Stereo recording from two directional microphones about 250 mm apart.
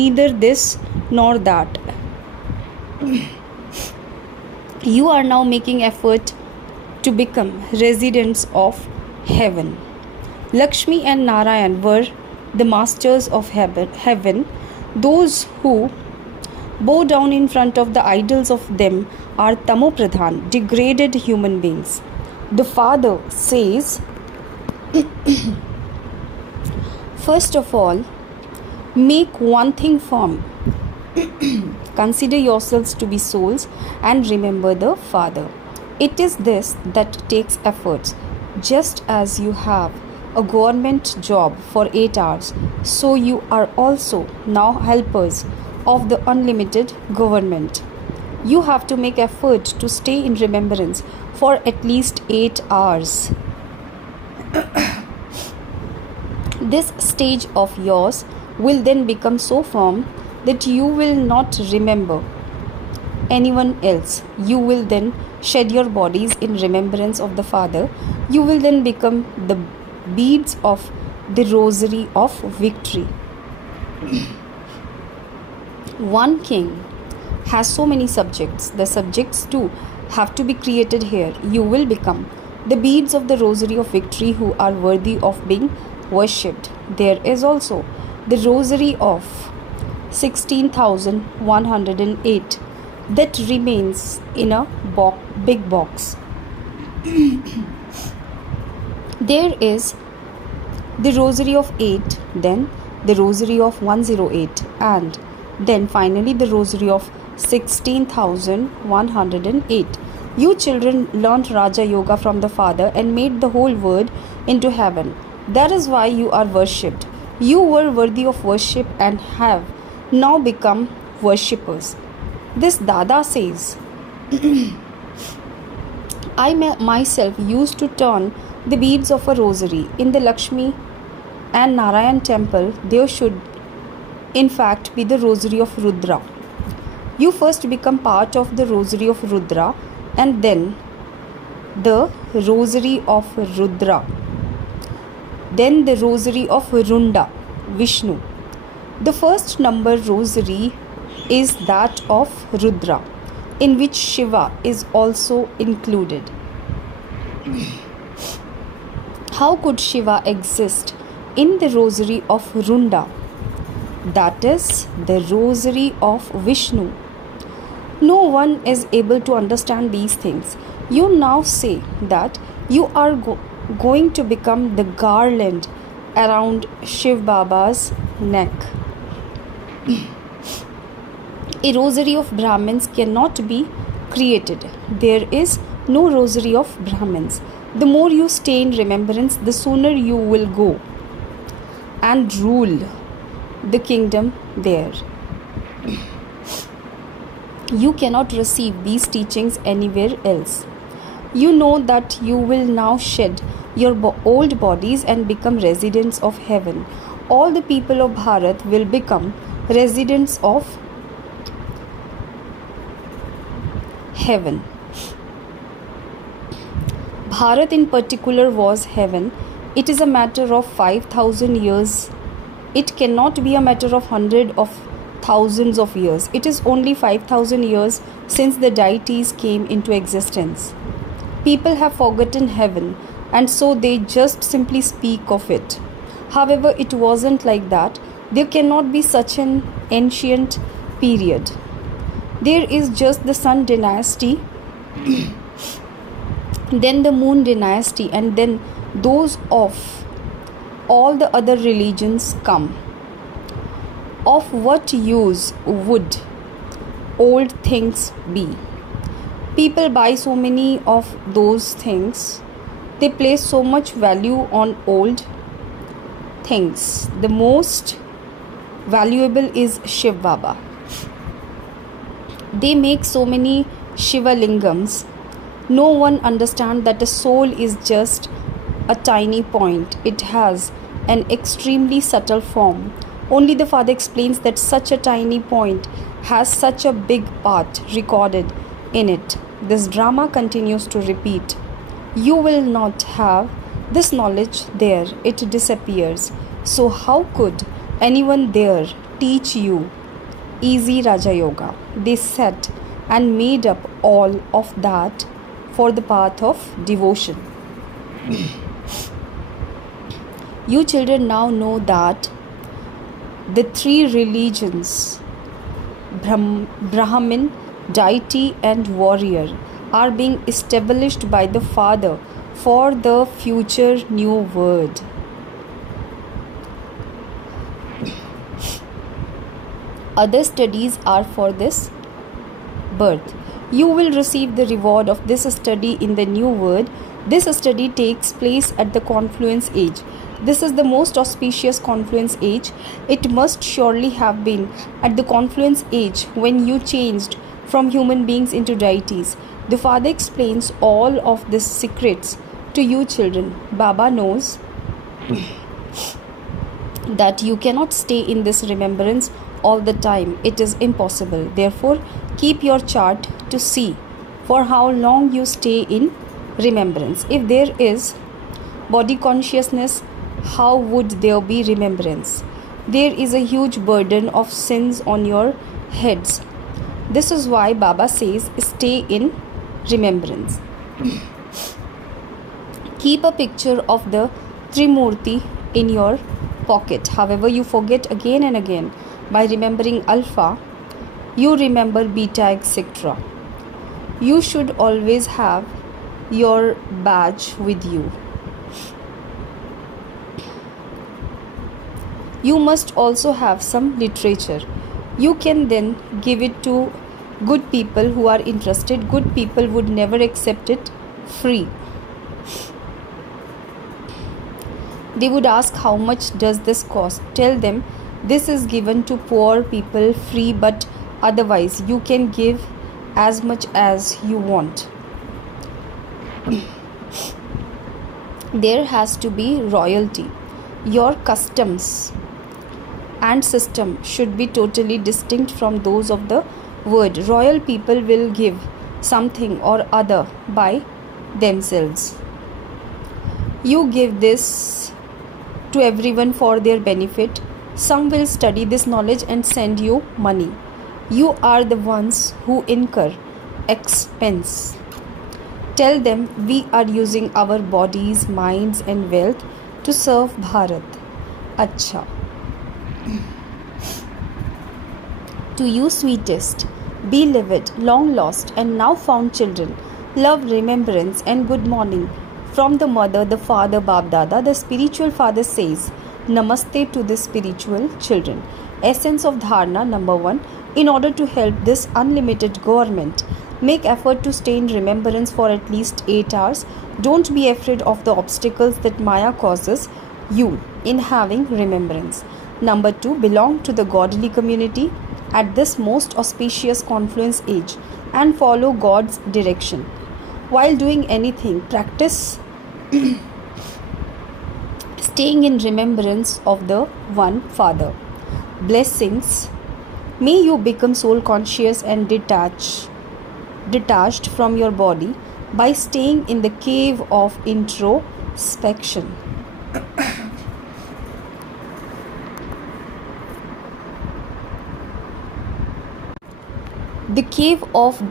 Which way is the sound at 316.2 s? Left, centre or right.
Right.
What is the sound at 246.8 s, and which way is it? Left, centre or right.
A woman's voice, right.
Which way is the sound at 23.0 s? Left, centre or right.
Right.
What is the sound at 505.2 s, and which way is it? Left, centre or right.
A woman's voice, right.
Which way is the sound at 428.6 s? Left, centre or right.
Right.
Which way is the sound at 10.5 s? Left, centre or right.
Right.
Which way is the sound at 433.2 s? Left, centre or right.
Right.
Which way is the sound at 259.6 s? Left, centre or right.
Right.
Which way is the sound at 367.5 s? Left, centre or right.
Right.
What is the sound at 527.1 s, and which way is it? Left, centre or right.
A woman's voice, right.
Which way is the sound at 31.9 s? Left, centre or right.
Right.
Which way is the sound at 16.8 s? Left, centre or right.
Right.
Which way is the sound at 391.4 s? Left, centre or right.
Right.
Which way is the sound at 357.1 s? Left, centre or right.
Right.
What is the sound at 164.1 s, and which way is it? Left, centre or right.
A woman's voice, right.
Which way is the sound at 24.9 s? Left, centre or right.
Right.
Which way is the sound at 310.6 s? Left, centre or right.
Right.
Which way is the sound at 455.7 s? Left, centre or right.
Right.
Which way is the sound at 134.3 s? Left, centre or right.
Right.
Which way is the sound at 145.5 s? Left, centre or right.
Right.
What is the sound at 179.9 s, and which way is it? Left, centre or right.
Speech, right.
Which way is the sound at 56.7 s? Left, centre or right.
Right.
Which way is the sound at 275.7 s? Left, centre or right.
Right.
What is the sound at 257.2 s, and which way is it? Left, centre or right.
A woman's voice, right.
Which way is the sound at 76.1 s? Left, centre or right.
Right.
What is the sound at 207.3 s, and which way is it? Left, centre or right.
A woman's voice, right.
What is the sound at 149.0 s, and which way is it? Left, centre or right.
A woman's voice, right.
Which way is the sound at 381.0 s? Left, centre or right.
Right.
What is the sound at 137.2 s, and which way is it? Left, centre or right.
A woman's voice, right.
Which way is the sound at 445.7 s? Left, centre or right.
Right.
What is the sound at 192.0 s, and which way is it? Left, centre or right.
A woman's voice, right.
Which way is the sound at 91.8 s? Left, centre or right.
Right.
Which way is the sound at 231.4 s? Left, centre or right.
Right.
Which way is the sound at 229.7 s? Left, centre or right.
Right.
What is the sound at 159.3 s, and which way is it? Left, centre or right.
A woman's voice, right.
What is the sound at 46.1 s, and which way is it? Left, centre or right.
A woman's voice, right.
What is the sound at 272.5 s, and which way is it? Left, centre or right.
A woman's voice, right.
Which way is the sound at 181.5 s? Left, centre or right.
Right.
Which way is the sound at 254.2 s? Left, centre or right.
Right.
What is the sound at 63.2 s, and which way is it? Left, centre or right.
A woman's voice, right.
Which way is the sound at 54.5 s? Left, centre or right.
Right.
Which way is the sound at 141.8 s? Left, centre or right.
Right.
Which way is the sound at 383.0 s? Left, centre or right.
Right.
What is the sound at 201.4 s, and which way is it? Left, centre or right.
A woman's voice, right.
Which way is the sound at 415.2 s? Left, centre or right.
Right.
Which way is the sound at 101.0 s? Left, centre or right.
Right.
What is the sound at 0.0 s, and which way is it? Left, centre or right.
A woman's voice, right.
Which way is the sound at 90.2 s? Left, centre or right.
Right.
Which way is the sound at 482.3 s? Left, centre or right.
Right.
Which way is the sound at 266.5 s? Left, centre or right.
Right.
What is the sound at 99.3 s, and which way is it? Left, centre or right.
A woman's voice, right.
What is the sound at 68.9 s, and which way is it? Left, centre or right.
A woman's voice, right.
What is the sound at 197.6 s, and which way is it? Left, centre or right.
A woman's voice, right.